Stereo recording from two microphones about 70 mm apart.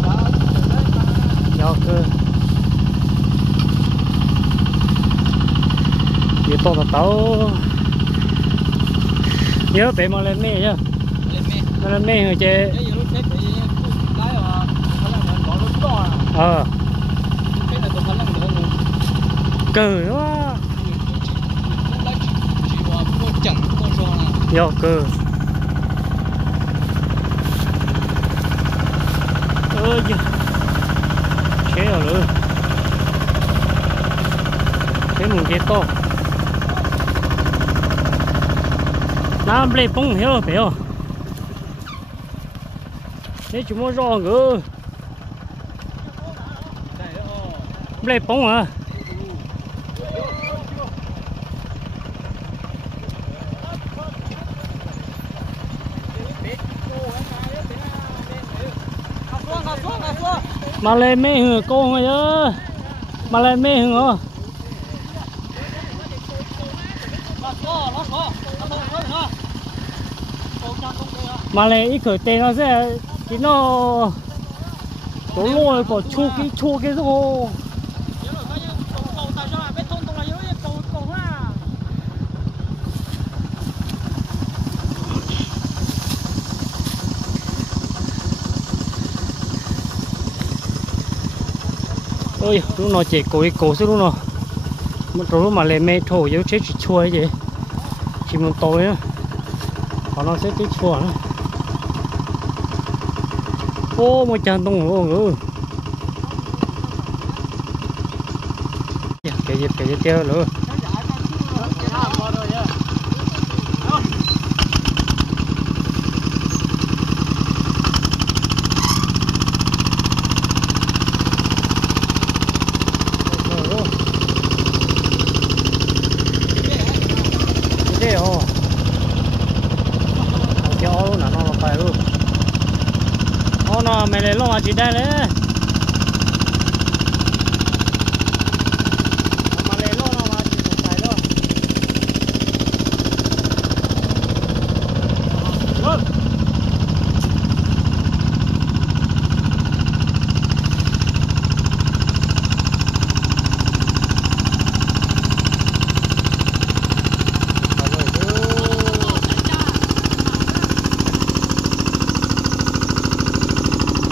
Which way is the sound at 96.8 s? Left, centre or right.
Left.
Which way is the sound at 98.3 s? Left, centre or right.
Left.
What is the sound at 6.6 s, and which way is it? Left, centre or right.
Speech, left.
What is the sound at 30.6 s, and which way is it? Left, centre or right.
Vehicle, centre.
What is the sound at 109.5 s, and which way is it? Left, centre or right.
Speech, centre.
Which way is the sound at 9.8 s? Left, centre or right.
Left.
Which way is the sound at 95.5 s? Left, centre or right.
Left.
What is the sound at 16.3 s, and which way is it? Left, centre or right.
Speech, left.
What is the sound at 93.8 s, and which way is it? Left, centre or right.
Speech, left.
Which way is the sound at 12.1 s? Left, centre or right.
Left.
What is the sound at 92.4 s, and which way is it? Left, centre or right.
Speech, left.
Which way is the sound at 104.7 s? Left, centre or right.
Left.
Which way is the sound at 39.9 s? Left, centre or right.
Right.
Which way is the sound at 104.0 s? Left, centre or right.
Left.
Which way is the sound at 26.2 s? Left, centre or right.
Right.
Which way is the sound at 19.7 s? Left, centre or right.
Left.